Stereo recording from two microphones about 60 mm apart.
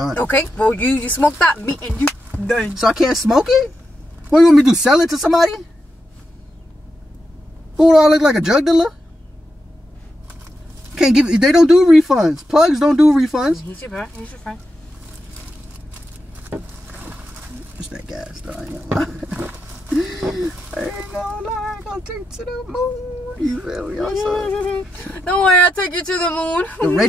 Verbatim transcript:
Okay, well you you smoked that meat and you done. So I can't smoke it? What you want me to do? Sell it to somebody? Who do I look like, a drug dealer? Can't give. They don't do refunds. Plugs don't do refunds. He's your friend. He's your friend. It's that gas though. I ain't gonna lie. I ain't gonna lie. I'm gonna take you to the moon. You feel me? Also. Don't worry, I'll take you to the moon. The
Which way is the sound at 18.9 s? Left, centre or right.
Centre.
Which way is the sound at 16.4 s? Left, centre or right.
Right.